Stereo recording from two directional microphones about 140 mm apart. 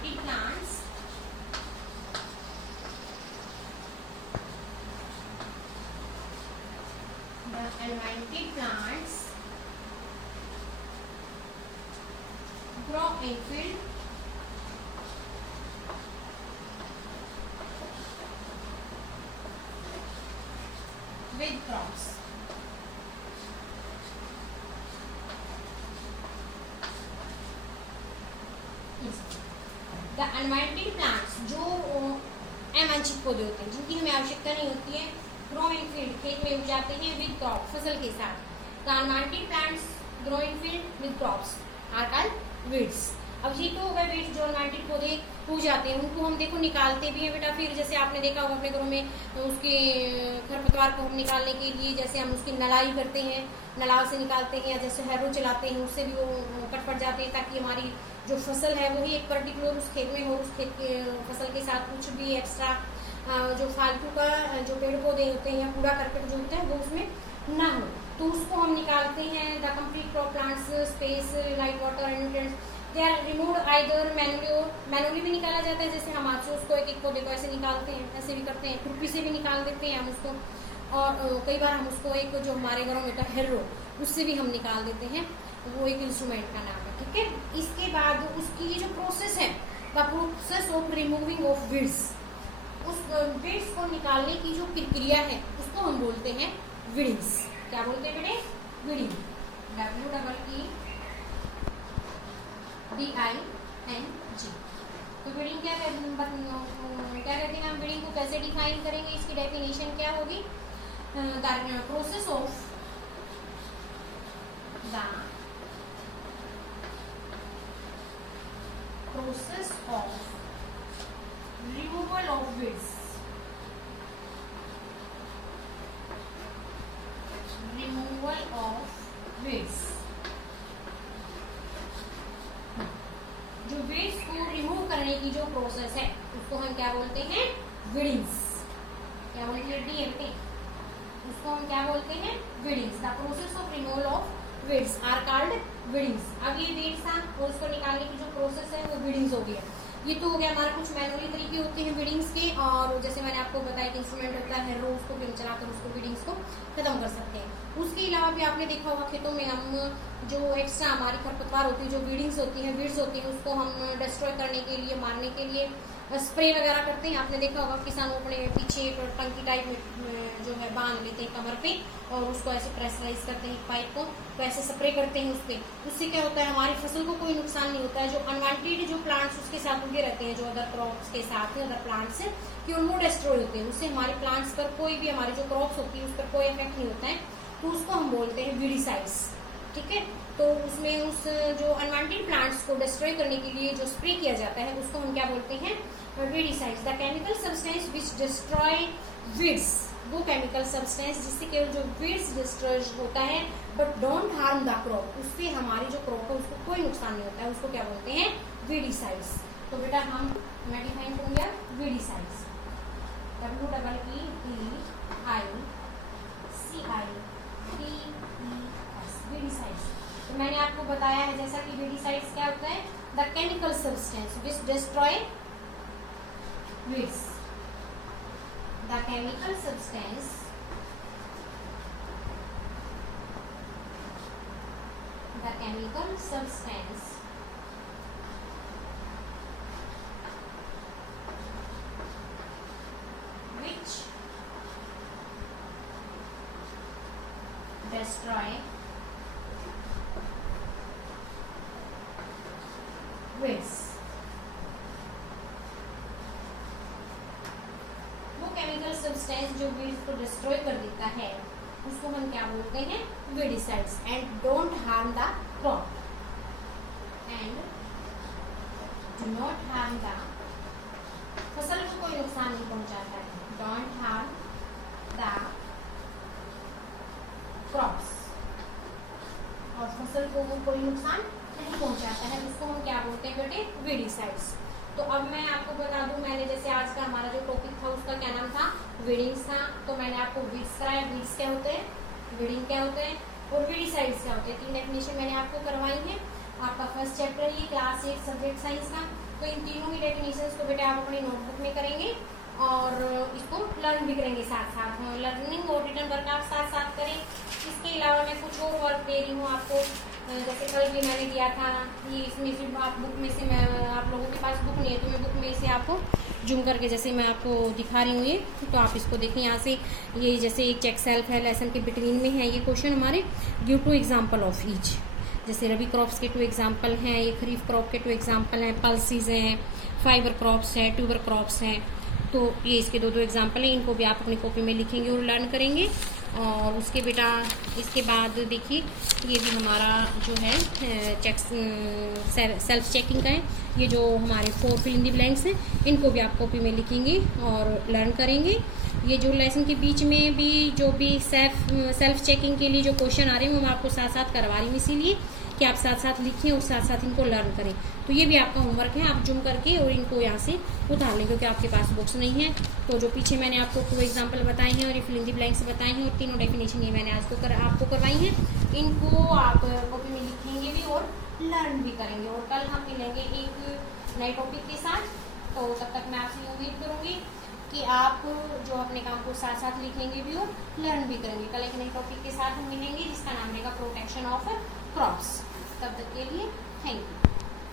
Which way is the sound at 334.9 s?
90° right.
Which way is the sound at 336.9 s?
90° right.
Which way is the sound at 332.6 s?
80° right.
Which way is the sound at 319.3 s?
90° right.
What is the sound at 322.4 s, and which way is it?
A woman's voice, 90° right.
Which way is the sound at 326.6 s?
90° right.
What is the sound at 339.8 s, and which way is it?
A woman's voice, 90° right.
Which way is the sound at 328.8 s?
90° right.